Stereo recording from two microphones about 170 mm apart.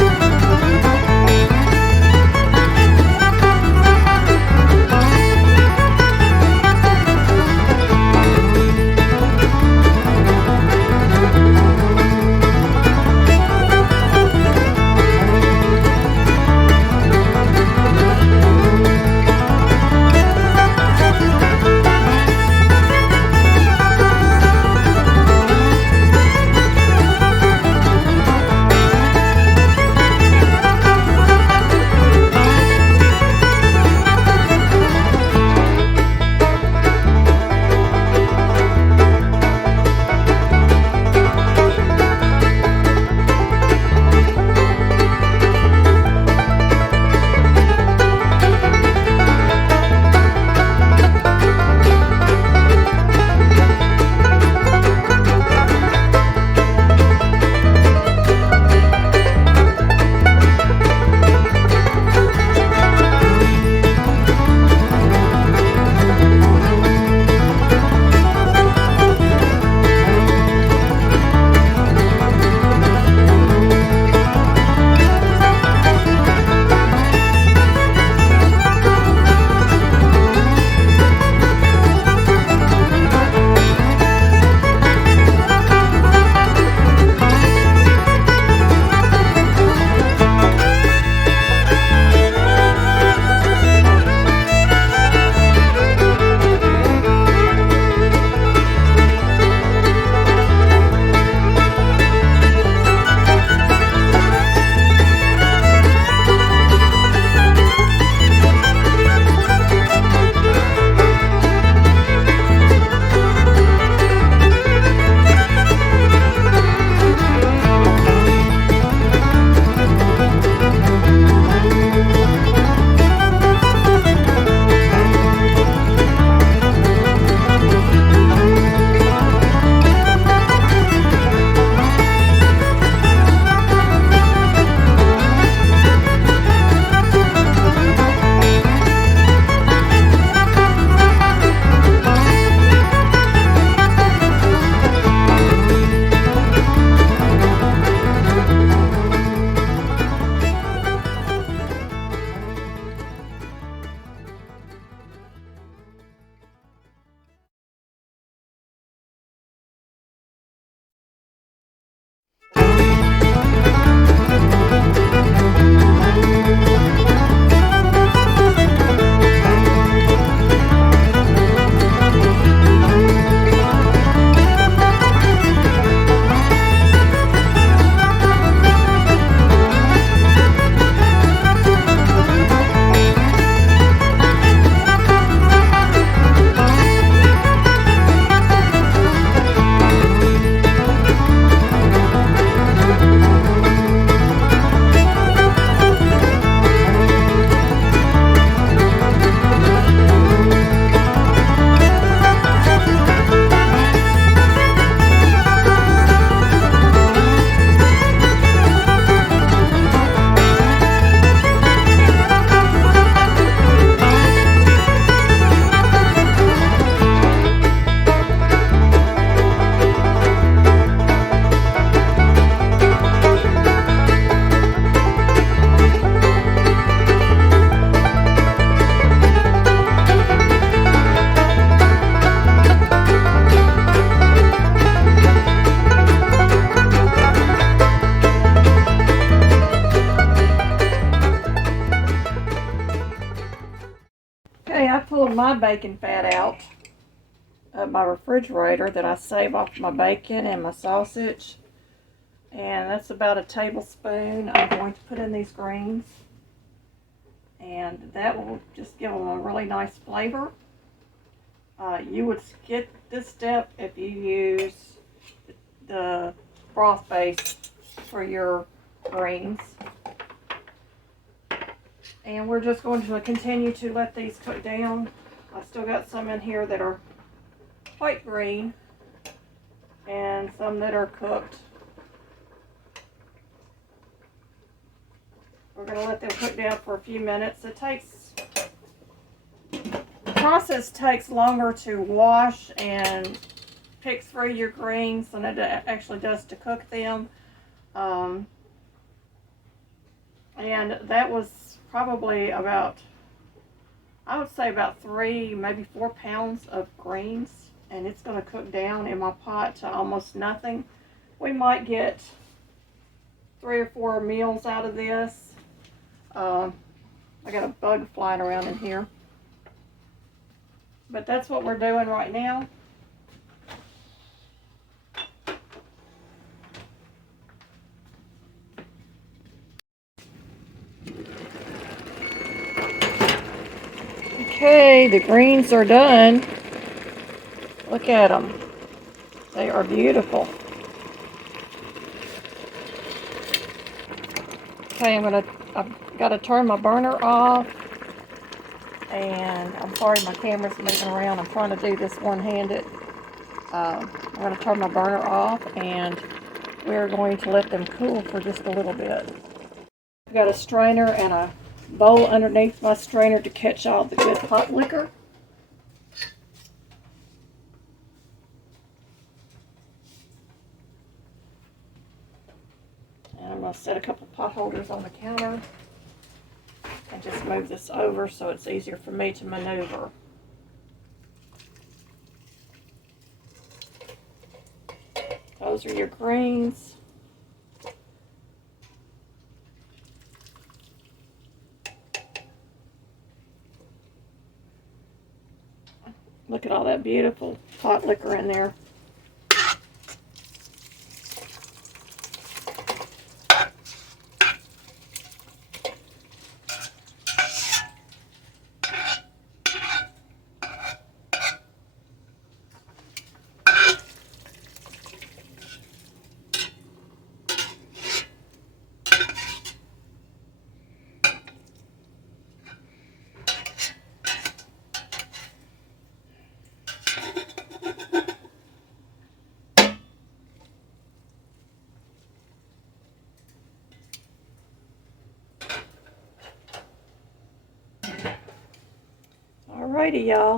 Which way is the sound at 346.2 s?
15° right (ahead or behind).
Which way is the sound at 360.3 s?
45° left (ahead or behind).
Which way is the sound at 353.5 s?
Centre (ahead or behind).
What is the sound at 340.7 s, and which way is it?
Water, centre (ahead or behind).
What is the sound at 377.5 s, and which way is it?
Speech, 35° left (ahead or behind).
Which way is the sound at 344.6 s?
25° right (ahead or behind).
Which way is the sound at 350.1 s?
Centre (ahead or behind).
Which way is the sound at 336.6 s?
Centre (ahead or behind).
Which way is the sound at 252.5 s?
20° left (ahead or behind).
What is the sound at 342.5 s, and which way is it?
Vehicle, centre (ahead or behind).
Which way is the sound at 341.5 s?
15° left (ahead or behind).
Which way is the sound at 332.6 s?
Centre (ahead or behind).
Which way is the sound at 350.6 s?
15° left (ahead or behind).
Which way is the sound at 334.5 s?
Centre (ahead or behind).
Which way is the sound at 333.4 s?
Centre (ahead or behind).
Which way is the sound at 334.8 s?
15° right (ahead or behind).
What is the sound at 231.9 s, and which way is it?
Music, centre (ahead or behind).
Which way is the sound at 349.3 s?
15° left (ahead or behind).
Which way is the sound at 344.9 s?
5° right (ahead or behind).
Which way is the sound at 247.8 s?
25° left (ahead or behind).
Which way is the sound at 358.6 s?
20° left (ahead or behind).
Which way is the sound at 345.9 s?
25° right (ahead or behind).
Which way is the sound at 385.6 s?
35° left (ahead or behind).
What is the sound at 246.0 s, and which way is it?
Speech, 15° left (ahead or behind).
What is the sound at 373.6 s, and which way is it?
Speech, 40° left (ahead or behind).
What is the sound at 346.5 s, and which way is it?
Speech, centre (ahead or behind).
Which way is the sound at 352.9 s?
Centre (ahead or behind).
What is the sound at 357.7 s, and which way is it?
Speech, 15° left (ahead or behind).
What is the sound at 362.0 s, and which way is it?
Speech, 40° left (ahead or behind).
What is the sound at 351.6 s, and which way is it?
Speech, centre (ahead or behind).